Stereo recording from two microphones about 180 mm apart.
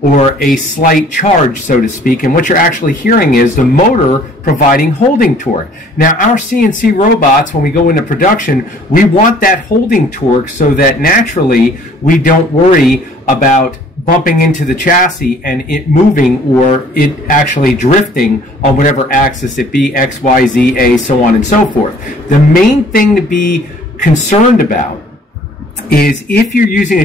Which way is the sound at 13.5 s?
50° left (ahead or behind).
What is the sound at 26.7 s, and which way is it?
Speech, 50° left (ahead or behind).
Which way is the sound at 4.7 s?
50° left (ahead or behind).